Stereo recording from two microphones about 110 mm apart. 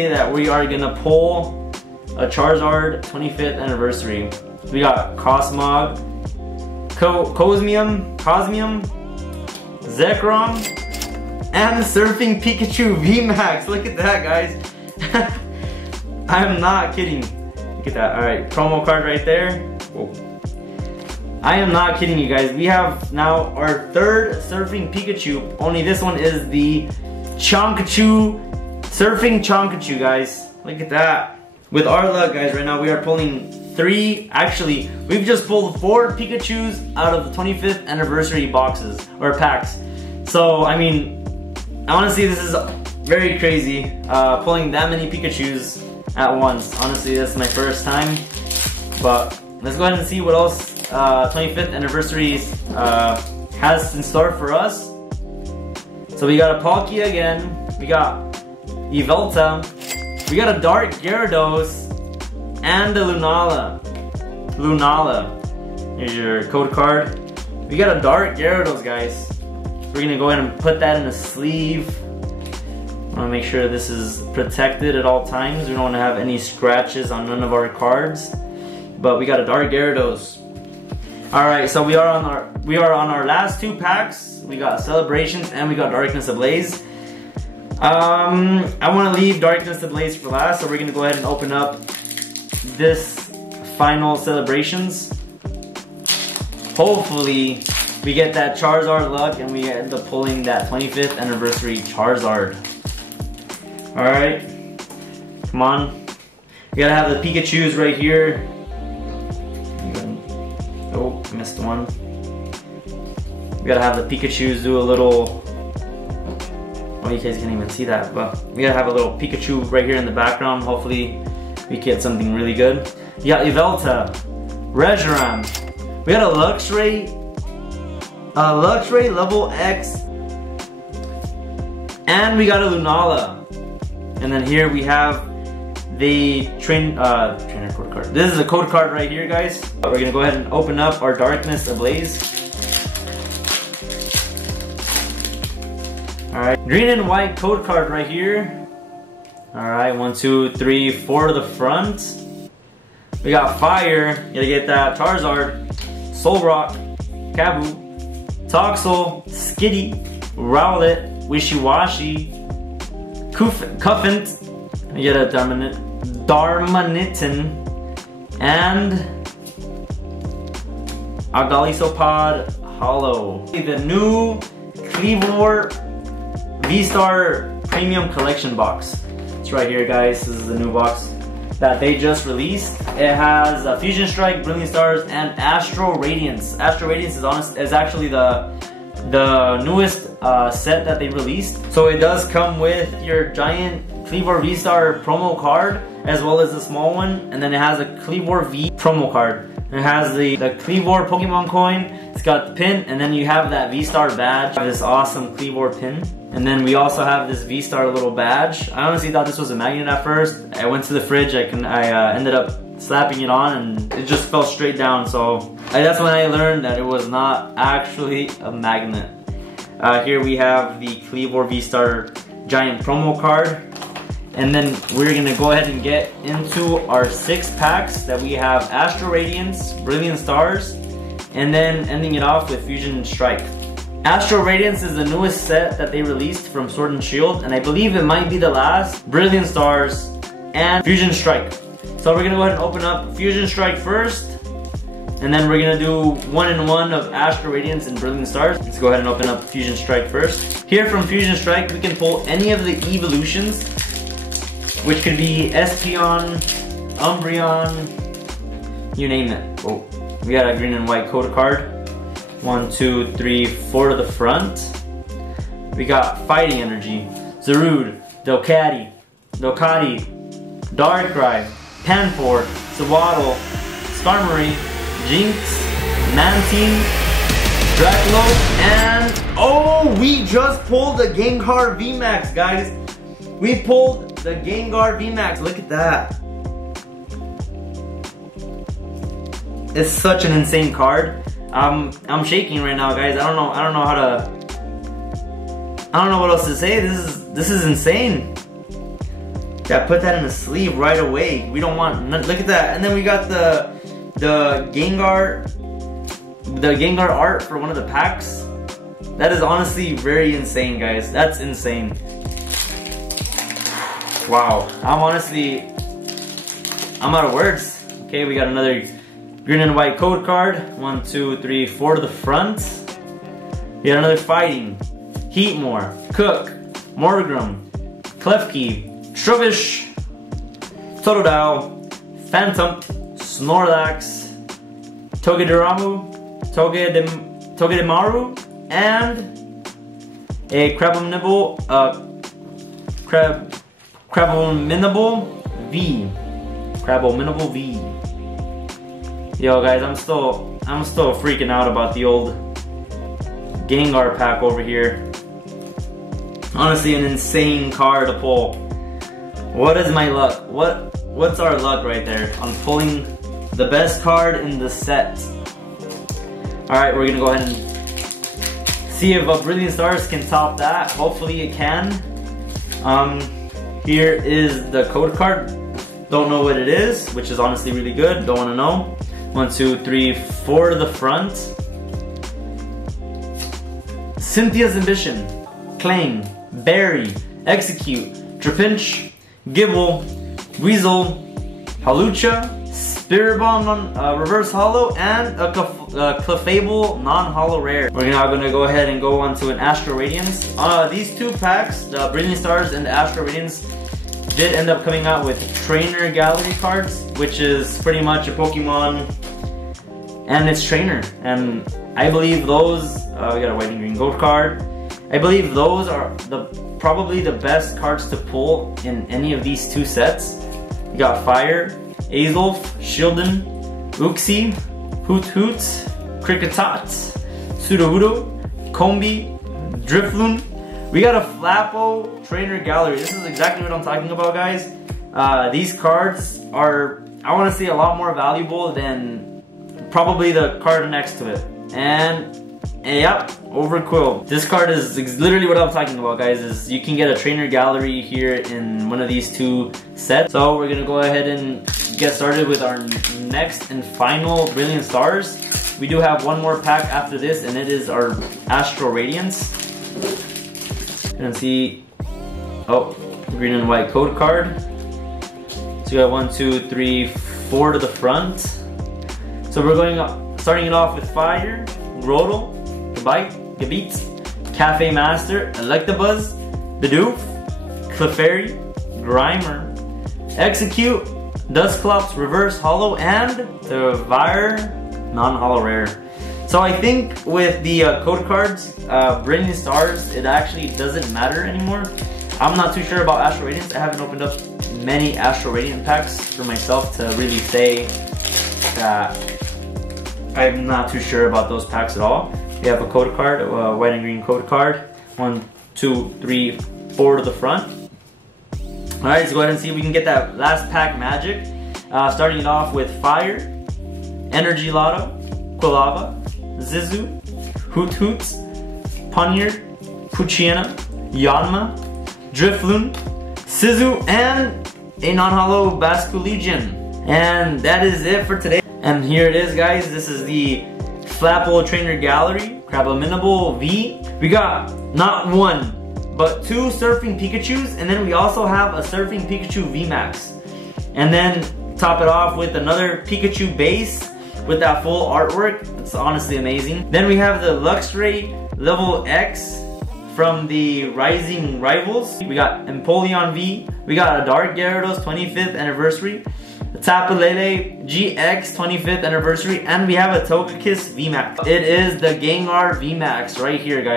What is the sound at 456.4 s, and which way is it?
Speech, 15° left (ahead or behind).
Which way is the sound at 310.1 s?
Centre (ahead or behind).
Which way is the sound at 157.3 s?
Centre (ahead or behind).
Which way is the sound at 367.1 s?
15° left (ahead or behind).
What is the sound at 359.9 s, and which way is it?
Speech, 10° right (ahead or behind).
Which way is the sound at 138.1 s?
10° right (ahead or behind).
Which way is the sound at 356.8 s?
15° right (ahead or behind).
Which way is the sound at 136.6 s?
10° right (ahead or behind).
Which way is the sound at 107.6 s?
15° left (ahead or behind).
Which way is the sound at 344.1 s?
5° right (ahead or behind).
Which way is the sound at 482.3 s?
Centre (ahead or behind).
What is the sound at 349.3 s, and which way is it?
Speech, centre (ahead or behind).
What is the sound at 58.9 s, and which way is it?
Speech, 5° right (ahead or behind).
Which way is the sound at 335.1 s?
Centre (ahead or behind).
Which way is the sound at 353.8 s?
Centre (ahead or behind).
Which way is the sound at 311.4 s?
15° left (ahead or behind).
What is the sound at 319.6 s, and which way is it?
Speech, 10° right (ahead or behind).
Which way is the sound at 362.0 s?
20° left (ahead or behind).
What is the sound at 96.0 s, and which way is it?
Music, 15° left (ahead or behind).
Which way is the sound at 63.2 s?
Centre (ahead or behind).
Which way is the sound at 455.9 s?
Centre (ahead or behind).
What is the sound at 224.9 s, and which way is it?
Speech, 20° left (ahead or behind).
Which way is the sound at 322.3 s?
5° right (ahead or behind).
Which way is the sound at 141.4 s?
15° left (ahead or behind).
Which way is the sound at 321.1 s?
15° right (ahead or behind).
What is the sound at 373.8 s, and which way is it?
Speech, 15° left (ahead or behind).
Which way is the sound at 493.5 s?
15° left (ahead or behind).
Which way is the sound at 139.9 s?
15° left (ahead or behind).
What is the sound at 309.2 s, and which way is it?
Speech, 15° right (ahead or behind).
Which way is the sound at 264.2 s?
5° left (ahead or behind).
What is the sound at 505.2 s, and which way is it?
Speech, 15° left (ahead or behind).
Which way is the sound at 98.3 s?
Centre (ahead or behind).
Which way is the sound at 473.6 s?
Centre (ahead or behind).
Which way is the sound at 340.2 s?
5° right (ahead or behind).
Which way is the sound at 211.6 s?
Centre (ahead or behind).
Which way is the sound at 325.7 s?
Centre (ahead or behind).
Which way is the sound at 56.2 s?
10° right (ahead or behind).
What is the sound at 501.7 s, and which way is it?
Speech, centre (ahead or behind).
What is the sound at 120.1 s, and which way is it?
Speech, centre (ahead or behind).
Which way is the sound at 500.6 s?
15° left (ahead or behind).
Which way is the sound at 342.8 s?
5° right (ahead or behind).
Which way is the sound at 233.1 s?
15° left (ahead or behind).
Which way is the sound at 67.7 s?
10° right (ahead or behind).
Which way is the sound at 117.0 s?
Centre (ahead or behind).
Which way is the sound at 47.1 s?
15° left (ahead or behind).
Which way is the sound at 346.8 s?
Centre (ahead or behind).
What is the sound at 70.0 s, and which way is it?
Speech, centre (ahead or behind).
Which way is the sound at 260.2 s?
Centre (ahead or behind).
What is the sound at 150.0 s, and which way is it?
Speech, 15° right (ahead or behind).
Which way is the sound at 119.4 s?
15° right (ahead or behind).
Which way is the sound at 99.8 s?
15° left (ahead or behind).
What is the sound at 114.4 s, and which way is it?
Speech, 15° left (ahead or behind).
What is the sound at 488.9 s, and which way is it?
Speech, 15° left (ahead or behind).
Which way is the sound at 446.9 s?
15° right (ahead or behind).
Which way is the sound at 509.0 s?
Centre (ahead or behind).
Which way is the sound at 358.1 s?
Centre (ahead or behind).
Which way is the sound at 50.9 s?
15° left (ahead or behind).